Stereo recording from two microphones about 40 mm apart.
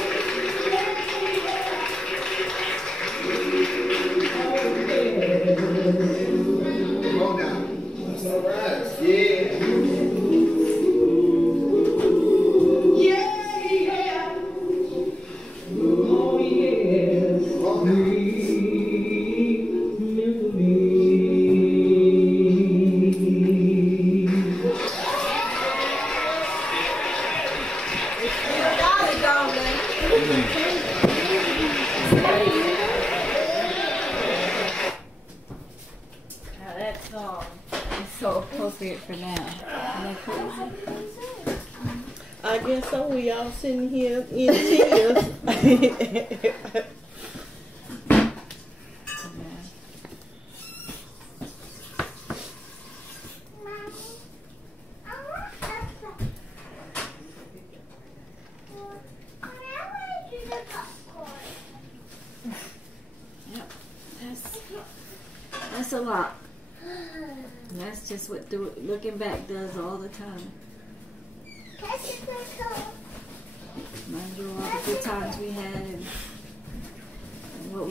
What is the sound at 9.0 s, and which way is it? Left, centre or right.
Music, centre.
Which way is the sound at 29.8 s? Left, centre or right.
Centre.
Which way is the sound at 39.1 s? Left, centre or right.
Centre.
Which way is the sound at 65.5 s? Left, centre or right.
Left.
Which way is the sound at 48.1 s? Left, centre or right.
Centre.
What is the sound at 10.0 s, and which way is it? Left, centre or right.
Music, left.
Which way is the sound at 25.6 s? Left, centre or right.
Centre.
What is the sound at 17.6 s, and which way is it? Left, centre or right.
Music, centre.